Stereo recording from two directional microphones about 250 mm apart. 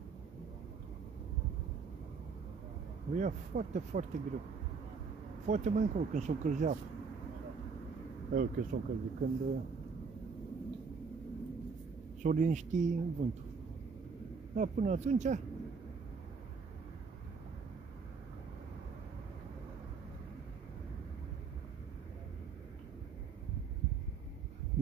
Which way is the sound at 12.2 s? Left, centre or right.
Right.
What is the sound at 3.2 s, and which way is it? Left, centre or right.
Speech, right.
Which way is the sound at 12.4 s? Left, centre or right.
Right.